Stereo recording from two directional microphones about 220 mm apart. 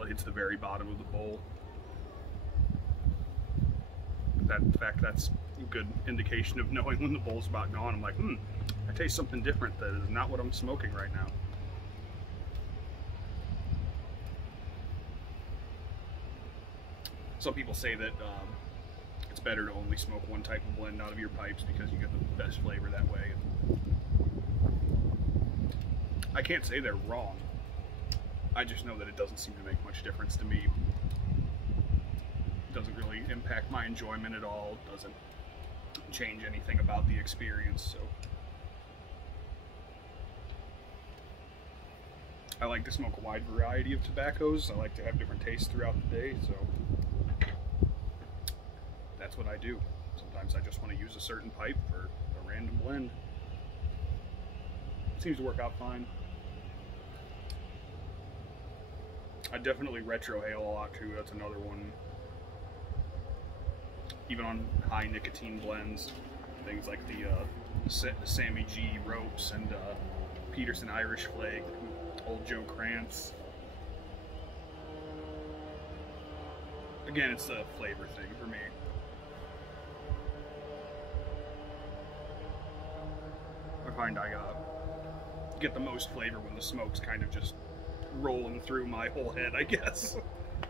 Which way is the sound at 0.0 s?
Centre (ahead or behind).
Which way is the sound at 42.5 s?
5° right (ahead or behind).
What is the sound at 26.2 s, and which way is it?
Speech, 5° right (ahead or behind).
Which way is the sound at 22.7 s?
5° right (ahead or behind).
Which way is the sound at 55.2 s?
5° right (ahead or behind).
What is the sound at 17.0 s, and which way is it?
Speech, 5° right (ahead or behind).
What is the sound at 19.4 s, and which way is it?
Speech, 5° right (ahead or behind).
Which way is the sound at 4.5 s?
Centre (ahead or behind).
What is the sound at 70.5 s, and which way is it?
Speech, 5° right (ahead or behind).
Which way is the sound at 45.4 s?
5° right (ahead or behind).